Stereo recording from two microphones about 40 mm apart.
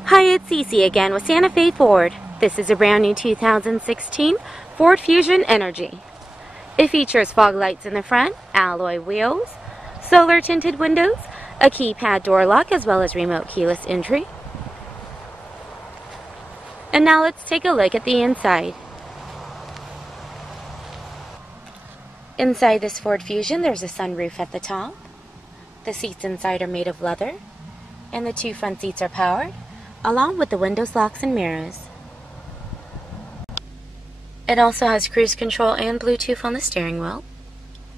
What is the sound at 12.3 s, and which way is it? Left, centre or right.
Speech, centre.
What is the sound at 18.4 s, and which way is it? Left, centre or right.
A woman's voice, centre.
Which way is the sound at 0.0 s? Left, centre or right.
Centre.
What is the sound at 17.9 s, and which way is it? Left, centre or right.
Speech, right.